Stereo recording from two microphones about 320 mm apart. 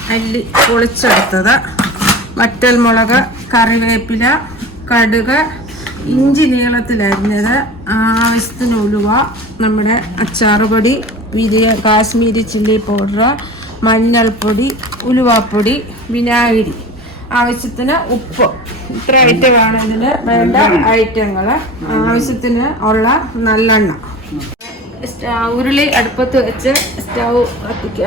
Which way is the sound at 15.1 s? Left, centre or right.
Centre.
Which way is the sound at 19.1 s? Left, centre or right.
Left.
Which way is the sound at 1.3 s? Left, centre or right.
Centre.